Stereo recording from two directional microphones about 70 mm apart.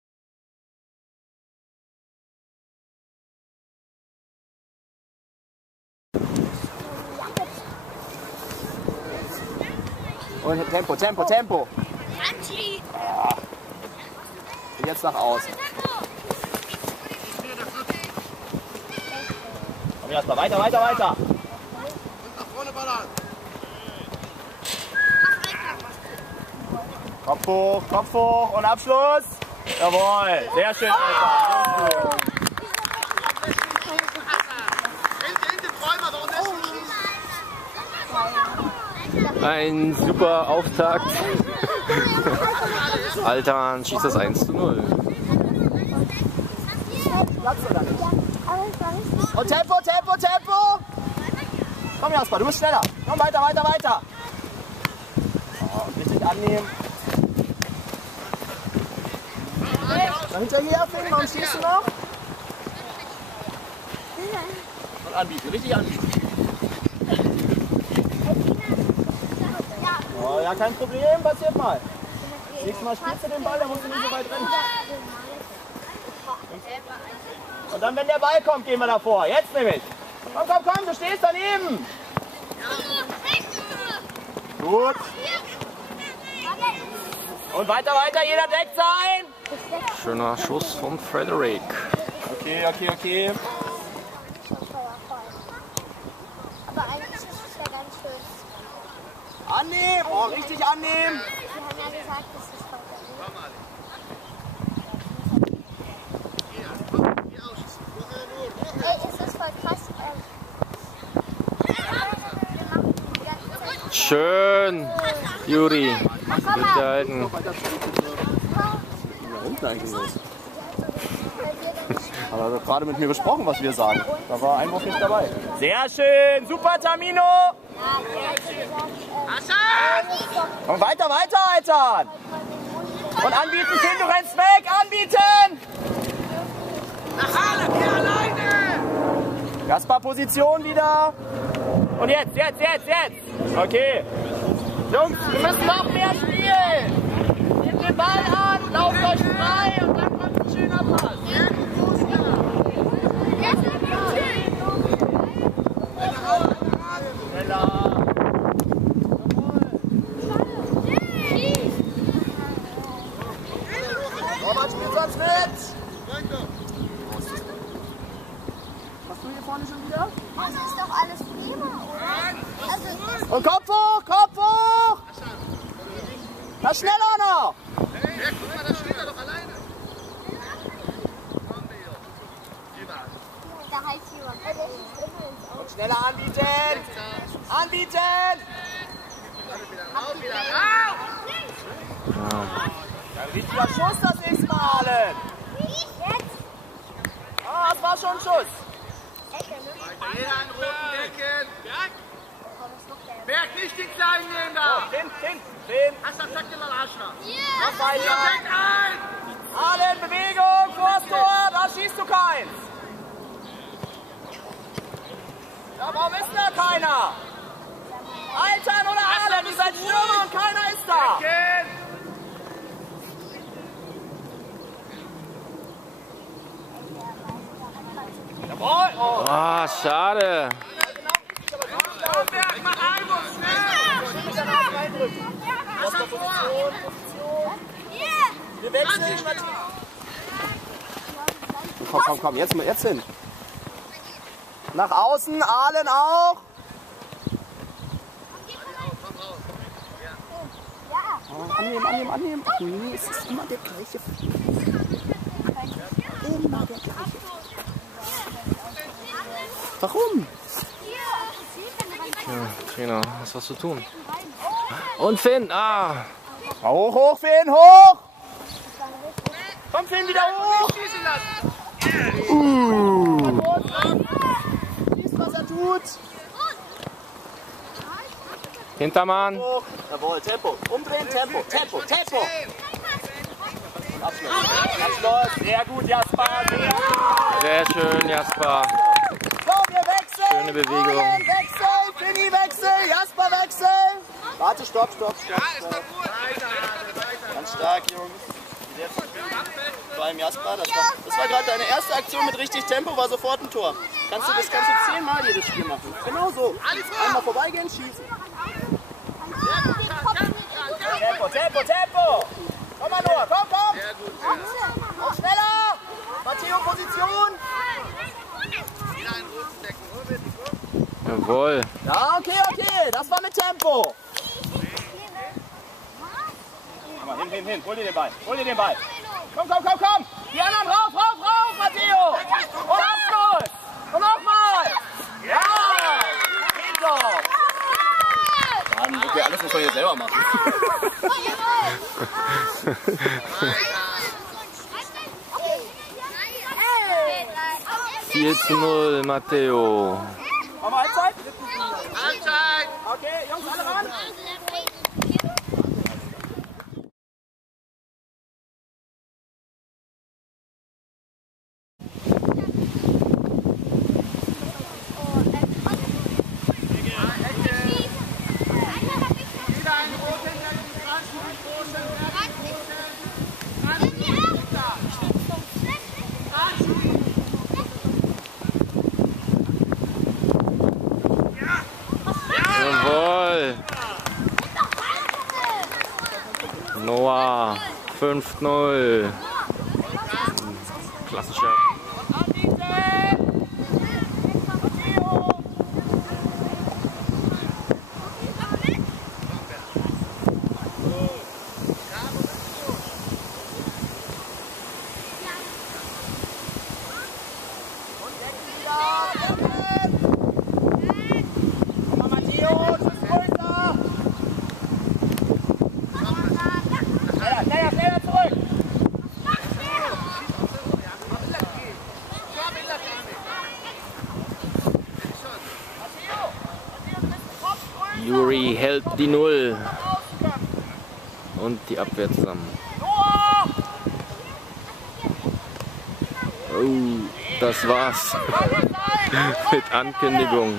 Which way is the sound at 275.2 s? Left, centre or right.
Right.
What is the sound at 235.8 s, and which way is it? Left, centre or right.
Hubbub, left.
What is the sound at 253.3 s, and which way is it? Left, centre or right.
Speech, right.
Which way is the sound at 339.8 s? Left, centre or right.
Right.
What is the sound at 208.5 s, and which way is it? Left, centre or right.
Speech, left.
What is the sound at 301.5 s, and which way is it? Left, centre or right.
Speech, centre.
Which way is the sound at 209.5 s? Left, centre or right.
Right.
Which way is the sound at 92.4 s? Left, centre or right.
Right.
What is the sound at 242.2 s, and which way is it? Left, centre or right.
Speech, right.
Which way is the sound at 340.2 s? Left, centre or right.
Right.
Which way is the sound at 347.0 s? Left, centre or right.
Centre.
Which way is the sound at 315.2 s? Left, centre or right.
Left.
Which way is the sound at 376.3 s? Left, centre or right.
Right.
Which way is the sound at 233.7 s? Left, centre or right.
Centre.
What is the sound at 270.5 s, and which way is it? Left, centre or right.
Speech, centre.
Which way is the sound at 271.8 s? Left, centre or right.
Centre.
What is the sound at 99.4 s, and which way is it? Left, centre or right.
Speech, right.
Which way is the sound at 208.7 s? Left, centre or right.
Left.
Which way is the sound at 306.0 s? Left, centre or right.
Right.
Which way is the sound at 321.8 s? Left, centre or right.
Left.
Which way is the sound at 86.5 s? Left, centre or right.
Left.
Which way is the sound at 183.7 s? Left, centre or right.
Right.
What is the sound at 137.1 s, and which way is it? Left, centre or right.
Vehicle, centre.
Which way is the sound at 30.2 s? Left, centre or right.
Right.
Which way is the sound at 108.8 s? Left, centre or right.
Right.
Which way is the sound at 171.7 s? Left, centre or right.
Right.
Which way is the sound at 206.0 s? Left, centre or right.
Left.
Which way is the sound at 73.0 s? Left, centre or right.
Centre.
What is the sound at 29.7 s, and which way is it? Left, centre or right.
Speech, centre.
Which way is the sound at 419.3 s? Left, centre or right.
Centre.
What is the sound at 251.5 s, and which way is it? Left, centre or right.
Speech, right.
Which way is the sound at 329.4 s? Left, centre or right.
Centre.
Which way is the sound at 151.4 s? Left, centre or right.
Left.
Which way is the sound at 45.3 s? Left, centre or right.
Left.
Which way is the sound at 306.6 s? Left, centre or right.
Centre.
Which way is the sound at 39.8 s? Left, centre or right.
Right.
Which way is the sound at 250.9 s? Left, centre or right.
Right.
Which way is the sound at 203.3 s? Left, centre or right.
Left.